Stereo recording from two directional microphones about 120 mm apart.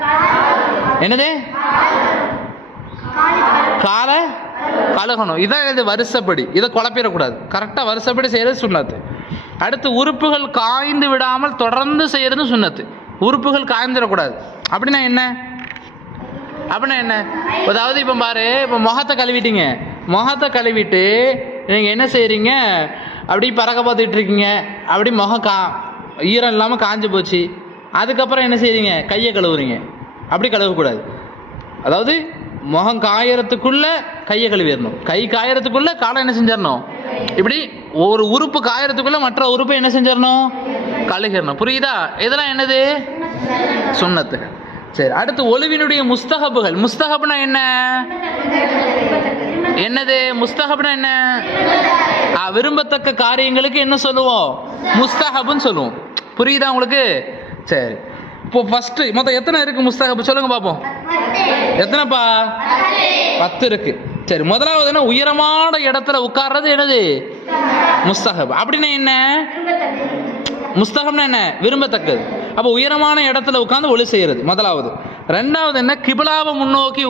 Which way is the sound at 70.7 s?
65° left (ahead or behind).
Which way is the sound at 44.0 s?
20° left (ahead or behind).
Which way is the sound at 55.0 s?
45° left (ahead or behind).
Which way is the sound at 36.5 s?
15° left (ahead or behind).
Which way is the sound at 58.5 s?
55° left (ahead or behind).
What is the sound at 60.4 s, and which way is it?
A man's voice, 10° left (ahead or behind).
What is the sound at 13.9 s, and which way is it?
A man's voice, 20° left (ahead or behind).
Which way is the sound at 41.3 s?
5° left (ahead or behind).